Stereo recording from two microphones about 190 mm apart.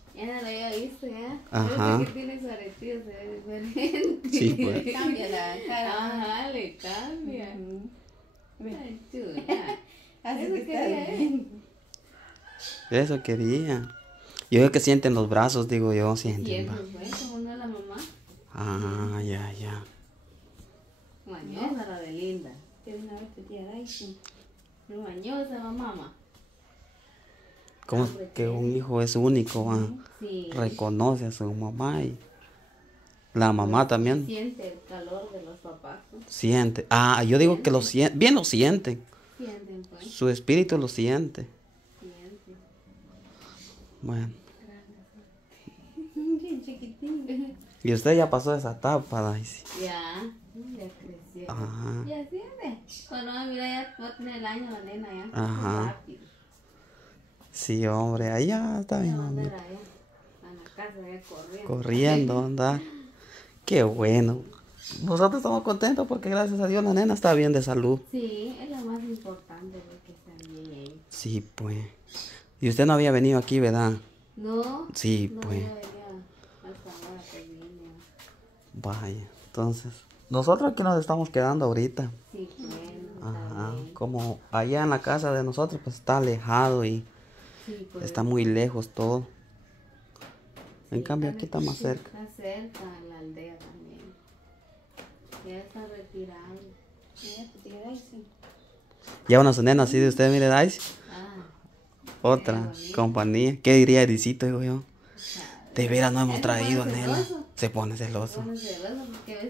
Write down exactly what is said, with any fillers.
Ajá. Sí, pues. Cambia la cara. Ajá, le cambia. Uh-huh. Ay, chula. Eso quería él. Eso quería. Yo creo que sienten los brazos, digo yo, sienten. Sienten, pues, como no la mamá. Ah, ya, ya. Mañosa la de Linda. Que una vez te tía Daisy. Mañosa la mamá. Como que un hijo es único, ¿va? Sí. Reconoce a su mamá y la mamá también. Siente el calor de los papás, ¿no? Siente. Ah, yo digo ¿Siente? que lo sienten. Bien lo sienten. Sienten, pues. Su espíritu lo siente. Siente. Bueno. Bien chiquitín. Y usted ya pasó esa etapa, Daisy. Ya, ya creció. Ajá. Ya siente. Cuando mira ya va a tener el año la nena ya. Ajá. Rápido. Sí, hombre, ahí ya está mi mamá. Corriendo. Corriendo, anda. Qué bueno. Nosotros estamos contentos porque gracias a Dios la nena está bien de salud. Sí, es lo más importante porque está bien ella. Sí, pues. Y usted no había venido aquí, ¿verdad? No. Sí, no pues. Había venido hasta ahora que vine. Vaya, entonces, nosotros aquí nos estamos quedando ahorita. Sí, bueno. Ajá. Como allá en la casa de nosotros, pues está alejado y sí, pues. Está muy lejos todo. Sí, en cambio aquí está más cerca. Está cerca en la aldea también. Ya está retirado. Ya una nena así de usted, mire, Daisy. Ah, otra compañía. ¿Qué diría Ericito, digo yo? De veras no hemos traído, nena. Se pone celoso. Se pone celoso porque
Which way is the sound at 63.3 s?
5° left (ahead or behind).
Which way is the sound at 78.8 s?
15° left (ahead or behind).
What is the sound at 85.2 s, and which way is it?
Speech, 5° left (ahead or behind).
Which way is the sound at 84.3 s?
15° left (ahead or behind).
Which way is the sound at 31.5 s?
5° right (ahead or behind).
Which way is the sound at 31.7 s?
5° left (ahead or behind).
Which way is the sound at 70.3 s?
5° left (ahead or behind).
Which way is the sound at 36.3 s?
5° left (ahead or behind).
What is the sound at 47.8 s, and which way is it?
Speech, 10° left (ahead or behind).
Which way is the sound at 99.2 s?
10° left (ahead or behind).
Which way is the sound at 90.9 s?
10° left (ahead or behind).